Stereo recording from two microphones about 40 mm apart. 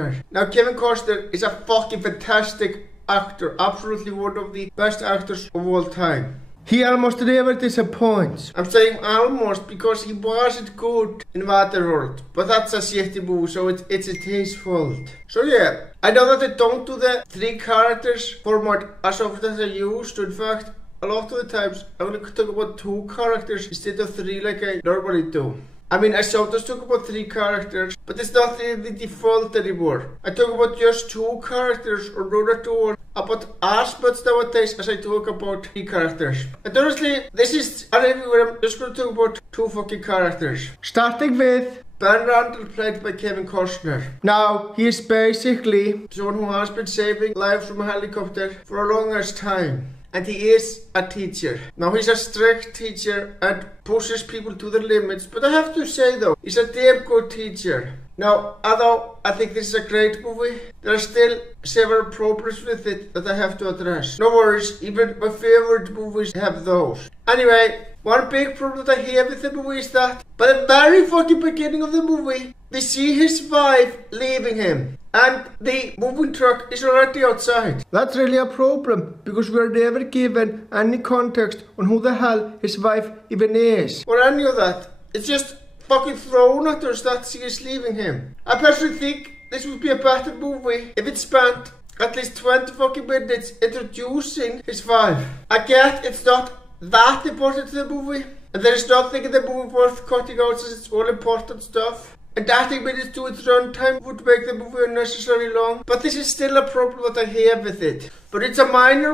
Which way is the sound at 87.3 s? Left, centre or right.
Centre.